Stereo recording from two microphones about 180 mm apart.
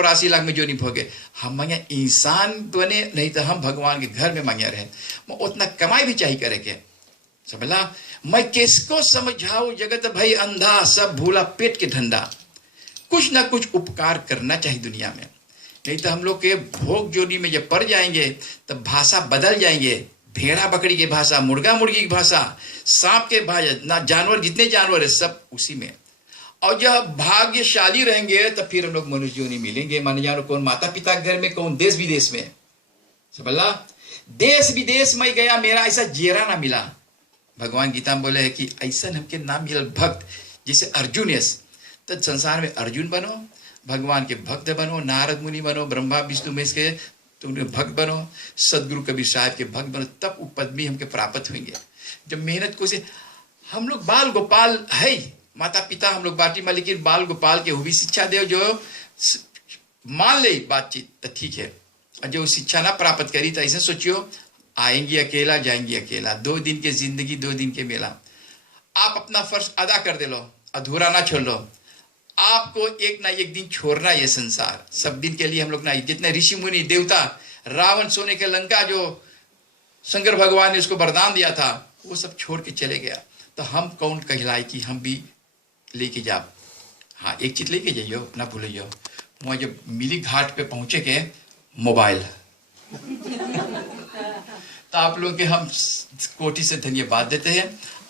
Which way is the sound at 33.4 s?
35° left (ahead or behind).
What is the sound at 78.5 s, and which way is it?
A man's voice, 50° left (ahead or behind).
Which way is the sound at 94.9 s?
45° left (ahead or behind).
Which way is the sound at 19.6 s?
50° left (ahead or behind).